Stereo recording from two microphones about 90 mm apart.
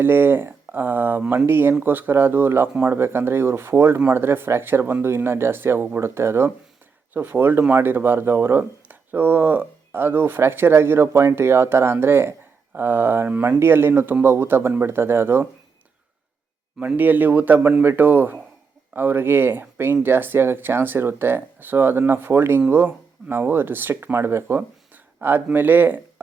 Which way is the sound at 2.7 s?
10° right (ahead or behind).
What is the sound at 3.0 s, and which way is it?
Speech, 25° right (ahead or behind).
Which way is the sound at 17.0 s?
20° right (ahead or behind).